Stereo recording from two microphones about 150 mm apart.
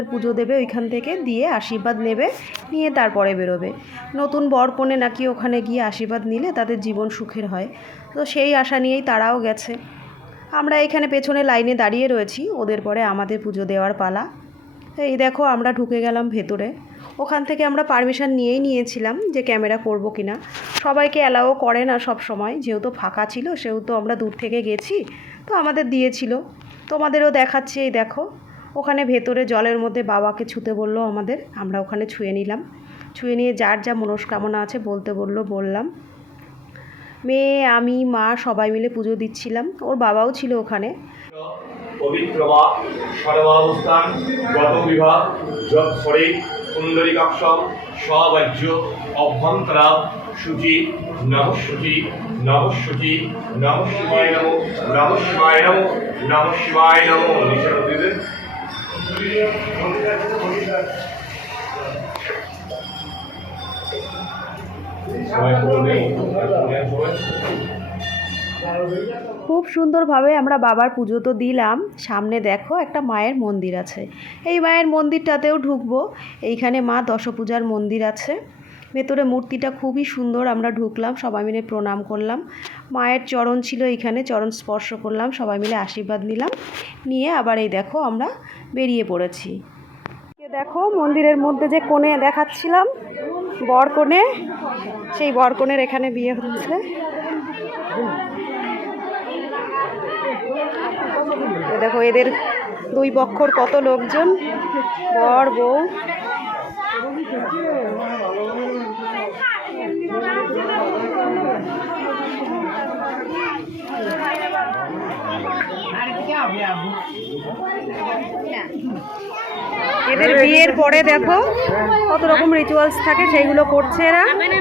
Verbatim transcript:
পুজো দেবে, ওইখান থেকে দিয়ে আশীর্বাদ নেবে, নিয়ে তারপরে বেরোবে। নতুন বর কনে নাকি ওখানে গিয়ে আশীর্বাদ নিলে তাদের জীবন সুখের হয়, তো সেই আশা নিয়েই তারাও গেছে। আমরা এখানে পেছনে লাইনে দাঁড়িয়ে রয়েছি, ওদের পরে আমাদের পুজো দেওয়ার পালা। এই দেখো আমরা ঢুকে গেলাম ভেতরে। ওখান থেকে আমরা পারমিশন নিয়েই নিয়েছিলাম যে ক্যামেরা করব কি না। সবাইকে অ্যালাও করে না সব সময়, যেহেতু ফাঁকা ছিল সেহেতু আমরা দূর থেকে গেছি, তো আমাদের দিয়েছিল। তোমাদেরও দেখাচ্ছি, এই দেখো ওখানে ভেতরে জলের মধ্যে বাবাকে ছুতে বললো আমাদের, আমরা ওখানে ছুঁয়ে নিলাম। ছুঁয়ে নিয়ে যার যা মনস্কামনা আছে বলতে বললো, বললাম। মেয়ে, আমি, মা সবাই মিলে পুজো দিচ্ছিলাম, ওর বাবাও ছিল ওখানে। পবিত্র বা সর্বাবস্থান গত বিভাগ যৎসরে সুন্দরীকাক্ষম সবাজ্য অভ্যন্তরা শুচি নমঃশুচি নমঃশুচি নমঃ শিবায় নমো নমঃ শিবায় নমো নমঃ শিবায় নমো। নিশানদের খুব সুন্দরভাবে আমরা বাবার পুজো তো দিলাম। সামনে দেখো একটা মায়ের মন্দির আছে, এই মায়ের মন্দিরটাতেও ঢুকবো। এইখানে মা দশপূজার মন্দির আছে, ভেতরে মূর্তিটা খুবই সুন্দর। আমরা ঢুকলাম, সবাই মিলে প্রণাম করলাম। মায়ের চরণ ছিল এইখানে, চরণ স্পর্শ করলাম, সবাই মিলে আশীর্বাদ নিলাম, নিয়ে আবার এই দেখো আমরা বেরিয়ে পড়েছি। দেখো মন্দিরের মধ্যে যে কোণে দেখাচ্ছিলাম, বর কোণে, সেই বর কোণের এখানে বিয়ে হচ্ছে। দেখো এদের দুই পক্ষর কত লোকজন, বর বউ। এদের বিয়ের পরে দেখো কত রকম রিচুয়ালস থাকে, সেইগুলো করছে এরা।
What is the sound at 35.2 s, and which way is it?
Speech, 35° left (ahead or behind).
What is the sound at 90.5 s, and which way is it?
A woman's voice, 15° right (ahead or behind).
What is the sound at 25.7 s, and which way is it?
Speech, 5° left (ahead or behind).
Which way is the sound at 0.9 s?
Centre (ahead or behind).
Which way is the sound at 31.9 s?
5° left (ahead or behind).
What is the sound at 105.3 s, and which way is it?
Speech, 5° left (ahead or behind).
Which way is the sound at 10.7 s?
5° left (ahead or behind).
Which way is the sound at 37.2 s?
5° left (ahead or behind).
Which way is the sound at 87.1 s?
Centre (ahead or behind).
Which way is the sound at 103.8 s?
5° right (ahead or behind).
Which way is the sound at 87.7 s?
25° left (ahead or behind).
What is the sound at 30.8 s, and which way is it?
Speech, 45° left (ahead or behind).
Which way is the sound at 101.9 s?
10° right (ahead or behind).